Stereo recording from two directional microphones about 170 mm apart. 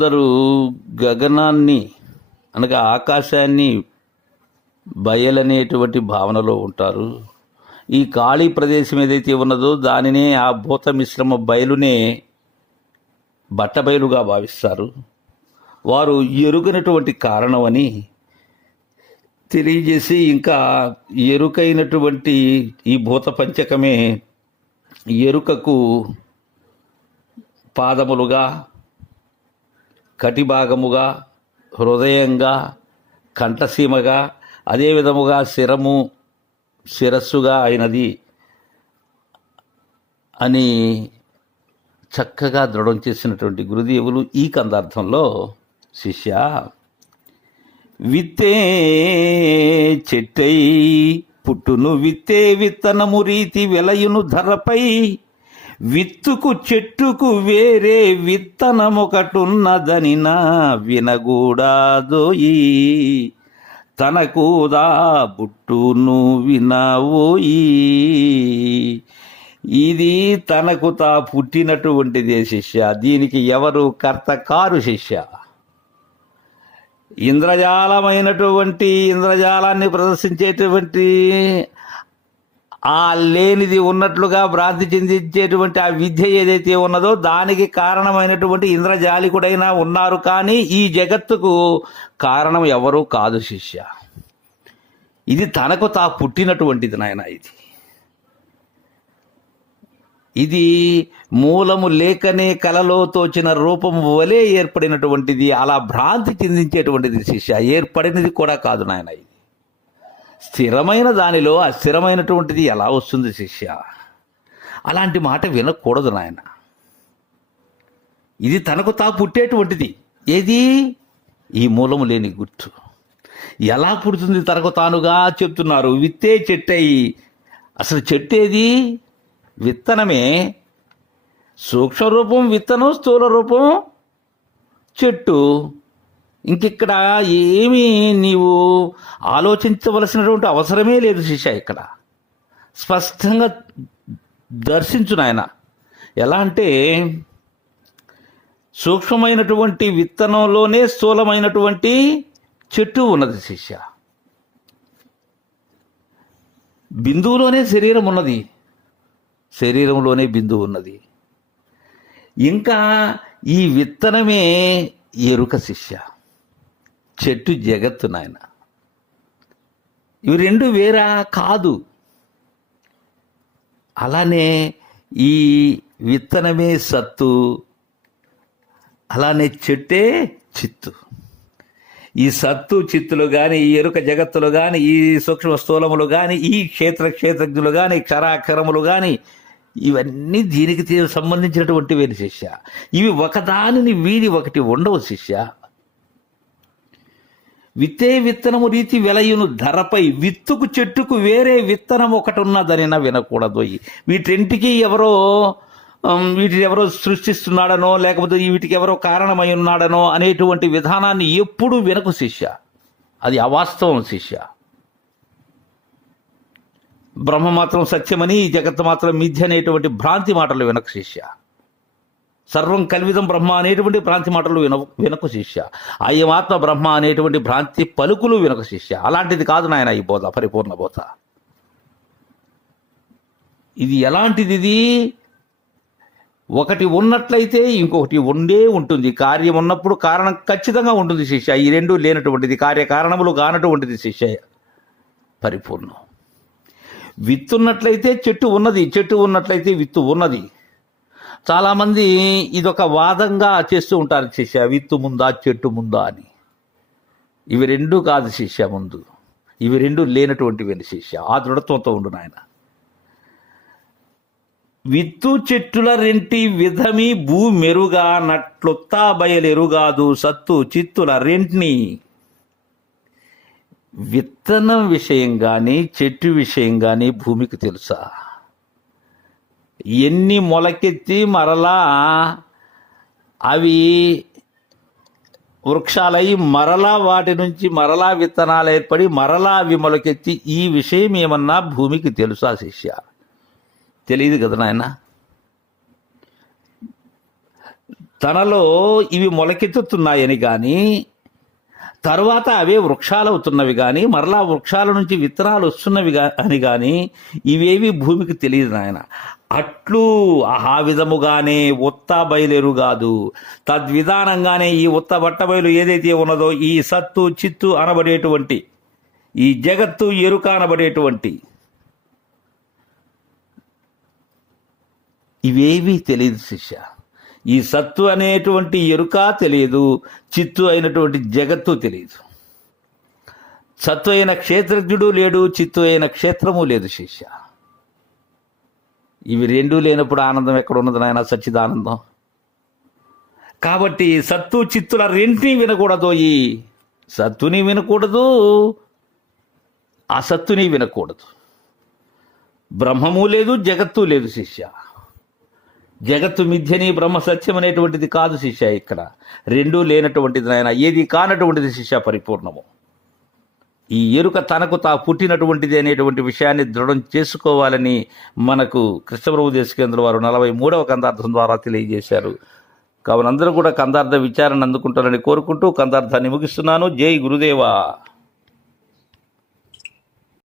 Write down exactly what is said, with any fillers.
అందరూ గగనాన్ని అనగా ఆకాశాన్ని బయలనేటువంటి భావనలో ఉంటారు. ఈ ఖాళీ ప్రదేశం ఏదైతే ఉన్నదో దానినే, ఆ భూత మిశ్రమ బయలునే బట్టబయలుగా భావిస్తారు. వారు ఎరుగనటువంటి కారణమని తెలియజేసి, ఇంకా ఎరుకైనటువంటి ఈ భూత పంచకమే ఎరుకకు పాదములుగా, కటిభాగముగా, హృదయంగా, కంఠసీమగా, అదే విధముగా శిరము శిరస్సుగా అయినది అని చక్కగా దృఢం చేసినటువంటి గురుదేవులు ఈ కందార్థంలో, శిష్య, విత్తే చెట్టై పుట్టును, విత్తే విత్తనము రీతి వెలయును ధరపై, విత్తుకు చెట్టుకు వేరే విత్తనమొకటున్నదనినా వినగూడాదోయి, తనకుదా బుట్టును వినవోయి. ఇది తనకు తా పుట్టినటువంటిదే శిష్య, దీనికి ఎవరు కర్త కారు శిష్య. ఇంద్రజాలమైనటువంటి ఇంద్రజాలాన్ని ప్రదర్శించేటువంటి ఆ లేనిది ఉన్నట్లుగా భ్రాంతి చెందించేటువంటి ఆ విద్య ఏదైతే ఉన్నదో దానికి కారణమైనటువంటి ఇంద్రజాలికుడైనా ఉన్నారు, కానీ ఈ జగత్తుకు కారణం ఎవరూ కాదు శిష్య. ఇది తనకు తా పుట్టినటువంటిది నాయన. ఇది ఇది మూలము లేకనే కలలో తోచిన రూపము వలె ఏర్పడినటువంటిది, అలా భ్రాంతి చెందించేటువంటిది శిష్య. ఏర్పడినది కూడా కాదు నాయన. ఇది స్థిరమైన దానిలో అస్థిరమైనటువంటిది ఎలా వస్తుంది శిష్య? అలాంటి మాట వినకూడదు నాయన. ఇది తనకు తా పుట్టేటువంటిది. ఏది? ఈ మూలము లేని గుర్తు. ఎలా పుడుతుంది తనకు తానుగా చెప్తున్నారు. విత్తే చెట్టయి. అసలు చెట్టేది? విత్తనమే. సూక్ష్మ రూపం విత్తనం, స్థూల రూపం చెట్టు. ఇంకిక్కడ ఏమీ నీవు ఆలోచించవలసినటువంటి అవసరమే లేదు శిష్య. ఇక్కడ స్పష్టంగా దర్శించు నాయన. ఎలా అంటే సూక్ష్మమైనటువంటి విత్తనంలోనే స్థూలమైనటువంటి చెట్టు ఉన్నది శిష్య. బిందువులోనే శరీరం ఉన్నది, శరీరంలోనే బిందువు ఉన్నది. ఇంకా ఈ విత్తనమే ఎరుక శిష్య, చెట్టు జగత్తు నాయన. ఇవి రెండు వేరా కాదు. అలానే ఈ విత్తనమే సత్తు, అలానే చెట్టే చిత్తు. ఈ సత్తు చిత్తులు కానీ, ఈ ఎరుక జగత్తులు కానీ, ఈ సూక్ష్మ స్థూలములు కానీ, ఈ క్షేత్ర క్షేత్రజ్ఞులు కానీ, క్షరాక్షరములు కానీ, ఇవన్నీ దీనికి సంబంధించినటువంటివి శిష్య. ఇవి ఒకదానిని వీడి ఒకటి ఉండవు శిష్య. విత్తే విత్తనము రీతి వెలయును ధరపై విత్తుకు చెట్టుకు వేరే విత్తనం ఒకటి ఉన్నదనినా వినకూడదు. వీటింటికి ఎవరో వీటిని ఎవరో సృష్టిస్తున్నాడనో లేకపోతే వీటికి ఎవరో కారణమై ఉన్నాడనో అనేటువంటి విధానాన్ని ఎప్పుడూ వినకు శిష్య. అది అవాస్తవం శిష్య. బ్రహ్మ మాత్రం సత్యమని, జగత్తు మాత్రం మిథ్య అనేటువంటి భ్రాంతి మాటలు వినకు శిష్య. సర్వం కల్విదం బ్రహ్మ అనేటువంటి భ్రాంతి మాటలు విన వినకు శిష్య. అయమాత్మ బ్రహ్మ అనేటువంటి భ్రాంతి పలుకులు వినకు శిష్య. అలాంటిది కాదు నాయన ఈ బోధ, పరిపూర్ణ బోధ. ఇది ఎలాంటిది? ఇది ఒకటి ఉన్నట్లయితే ఇంకొకటి ఉండే ఉంటుంది. కార్యం ఉన్నప్పుడు కారణం ఖచ్చితంగా ఉంటుంది శిష్య. ఈ రెండు లేనటువంటిది, కార్యకారణములు కానటువంటిది శిష్య పరిపూర్ణం. విత్తున్నట్లయితే చెట్టు ఉన్నది, చెట్టు ఉన్నట్లయితే విత్తు ఉన్నది. చాలామంది ఇదొక వాదంగా చేస్తూ ఉంటారు శిష్య, విత్తు ముందా చెట్టు ముందా అని. ఇవి రెండు కాదు శిష్య, ముందు ఇవి రెండు లేనటువంటివి శిష్య. ఆ దృఢత్వంతో ఉండు నాయన. విత్తు చెట్టుల రెంటి విధమి భూ మెరుగా నట్లొత్తా బయలెరుగాదు సత్తు చిత్తుల రెంటిని. విత్తనం విషయం కానీ చెట్టు విషయం కానీ భూమికి తెలుసా? ఎన్ని మొలకెత్తి మరలా అవి వృక్షాలై మరలా వాటి నుంచి మరలా విత్తనాలు ఏర్పడి మరలా అవి మొలకెత్తి ఈ విషయం ఏమన్నా భూమికి తెలుసా శిష్య? తెలియదు కదా నాయన. తనలో ఇవి మొలకెత్తుతున్నాయని కానీ తర్వాత అవే వృక్షాలు అవుతున్నవి కానీ మరలా వృక్షాల నుంచి విత్తనాలు వస్తున్నవి అని కానీ ఇవేవి భూమికి తెలియదు నాయన. అట్లు ఆ విధముగానే ఉత్త బయలురు కాదు, తద్విధానంగానే ఈ ఉత్త బట్టబయలు ఏదైతే ఉన్నదో ఈ సత్తు చిత్తు అనబడేటువంటి ఈ జగత్తు ఎరుక అనబడేటువంటి ఇవేవి తెలియదు శిష్య. ఈ సత్తు అనేటువంటి ఎరుక తెలియదు, చిత్తు అయినటువంటి జగత్తు తెలియదు. సత్తు అయిన క్షేత్రజ్ఞుడు లేడు, చిత్తు అయిన క్షేత్రము లేదు శిష్య. ఇవి రెండూ లేనప్పుడు ఆనందం ఎక్కడ ఉన్నది నాయన? సచ్చిదానందం. కాబట్టి సత్తు చిత్తుల రెంటిని వినకూడదు. ఈ సత్తుని వినకూడదు, అసత్తుని వినకూడదు. బ్రహ్మము లేదు, జగత్తు లేదు శిష్య. జగత్తు మిథ్యని బ్రహ్మ సత్యం అనేటువంటిది కాదు శిష్య. ఇక్కడ రెండూ లేనటువంటిది నాయన. ఏది కానటువంటిది శిష్య పరిపూర్ణము. ఈ ఎరుక తనకు తా పుట్టినటువంటిది అనేటువంటి విషయాన్ని దృఢం చేసుకోవాలని మనకు కృష్ణప్రభు దేశికేంద్రుల వారు నలభై మూడవ కందార్థం ద్వారా తెలియజేశారు. కావున అందరూ కూడా కందార్థ విచారణ అందుకుంటారని కోరుకుంటూ కందార్థాన్ని ముగిస్తున్నాను. జై గురుదేవా.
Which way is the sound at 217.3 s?
30° left (ahead or behind).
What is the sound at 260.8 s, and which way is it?
Speech, 30° left (ahead or behind).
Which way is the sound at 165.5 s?
30° left (ahead or behind).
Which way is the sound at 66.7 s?
40° left (ahead or behind).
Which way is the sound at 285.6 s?
40° left (ahead or behind).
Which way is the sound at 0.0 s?
40° left (ahead or behind).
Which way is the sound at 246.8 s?
45° left (ahead or behind).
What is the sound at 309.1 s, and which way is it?
Speech, 50° left (ahead or behind).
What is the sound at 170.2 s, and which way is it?
Speech, 50° left (ahead or behind).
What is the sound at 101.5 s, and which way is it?
Speech, 45° left (ahead or behind).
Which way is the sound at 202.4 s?
35° left (ahead or behind).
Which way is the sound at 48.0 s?
45° left (ahead or behind).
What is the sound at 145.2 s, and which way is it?
Speech, 30° left (ahead or behind).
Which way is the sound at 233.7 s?
45° left (ahead or behind).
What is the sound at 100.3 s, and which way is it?
Speech, 45° left (ahead or behind).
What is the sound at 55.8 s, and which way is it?
Speech, 50° left (ahead or behind).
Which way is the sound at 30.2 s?
45° left (ahead or behind).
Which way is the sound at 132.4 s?
35° left (ahead or behind).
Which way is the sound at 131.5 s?
45° left (ahead or behind).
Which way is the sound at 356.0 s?
40° left (ahead or behind).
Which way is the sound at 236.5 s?
40° left (ahead or behind).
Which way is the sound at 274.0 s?
45° left (ahead or behind).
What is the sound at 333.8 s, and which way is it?
A man's voice, 45° left (ahead or behind).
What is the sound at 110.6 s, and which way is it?
Speech, 40° left (ahead or behind).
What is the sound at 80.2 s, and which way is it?
Speech, 40° left (ahead or behind).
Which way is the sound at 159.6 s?
40° left (ahead or behind).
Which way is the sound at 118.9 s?
60° left (ahead or behind).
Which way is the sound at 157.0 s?
50° left (ahead or behind).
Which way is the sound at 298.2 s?
45° left (ahead or behind).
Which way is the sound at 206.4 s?
50° left (ahead or behind).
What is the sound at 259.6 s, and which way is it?
Speech, 35° left (ahead or behind).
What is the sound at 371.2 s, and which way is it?
Speech, 15° left (ahead or behind).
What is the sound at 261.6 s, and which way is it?
Speech, 45° left (ahead or behind).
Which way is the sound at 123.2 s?
55° left (ahead or behind).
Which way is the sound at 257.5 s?
30° left (ahead or behind).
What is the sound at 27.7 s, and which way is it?
Speech, 50° left (ahead or behind).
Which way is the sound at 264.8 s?
50° left (ahead or behind).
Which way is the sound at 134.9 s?
35° left (ahead or behind).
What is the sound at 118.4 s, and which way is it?
A man's voice, 55° left (ahead or behind).